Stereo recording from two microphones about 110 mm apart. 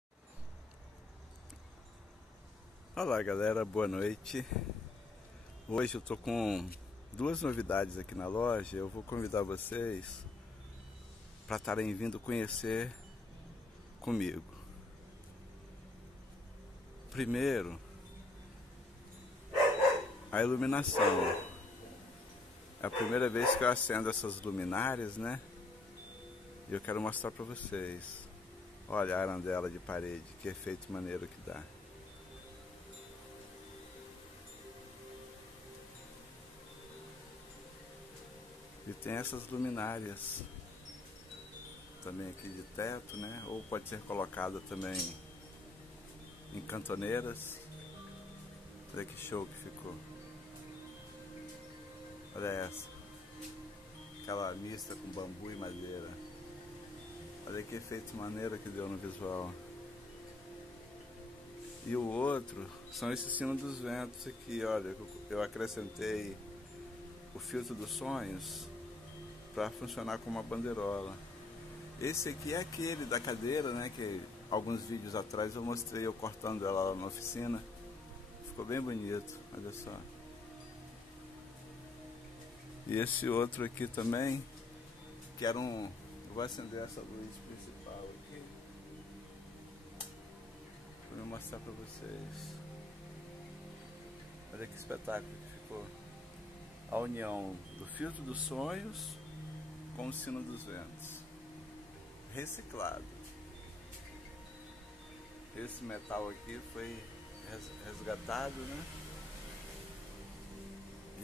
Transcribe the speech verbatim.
Olá galera, boa noite. Hoje eu tô com duas novidades aqui na loja. Eu vou convidar vocês para estarem vindo conhecer comigo. Primeiro, a iluminação. É a primeira vez que eu acendo essas luminárias, né? E eu quero mostrar para vocês. Olha a arandela de parede, que efeito maneiro que dá. E tem essas luminárias também aqui de teto, né? Ou pode ser colocada também em cantoneiras. Olha que show que ficou. Olha essa. Aquela mista com bambu e madeira. Olha que efeito maneiro que deu no visual. E o outro são esses sinos dos ventos aqui, olha. Eu acrescentei o filtro dos sonhos para funcionar como uma bandeirola. Esse aqui é aquele da cadeira, né, que alguns vídeos atrás eu mostrei eu cortando ela lá na oficina. Ficou bem bonito, olha só. E esse outro aqui também, que era um... Eu vou acender essa luz principal aqui para mostrar para vocês. Olha que espetáculo que ficou. A união do filtro dos sonhos com o sino dos ventos. Reciclado. Esse metal aqui foi resgatado, né?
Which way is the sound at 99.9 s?
15° left (ahead or behind).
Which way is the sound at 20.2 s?
10° left (ahead or behind).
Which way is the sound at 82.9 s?
15° left (ahead or behind).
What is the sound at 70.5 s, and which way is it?
Speech, 10° left (ahead or behind).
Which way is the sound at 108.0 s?
Centre (ahead or behind).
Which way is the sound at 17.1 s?
Centre (ahead or behind).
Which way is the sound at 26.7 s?
15° left (ahead or behind).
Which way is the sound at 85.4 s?
35° left (ahead or behind).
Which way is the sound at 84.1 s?
30° left (ahead or behind).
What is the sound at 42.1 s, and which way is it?
Speech, 25° left (ahead or behind).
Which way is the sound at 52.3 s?
25° left (ahead or behind).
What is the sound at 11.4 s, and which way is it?
Speech, 5° left (ahead or behind).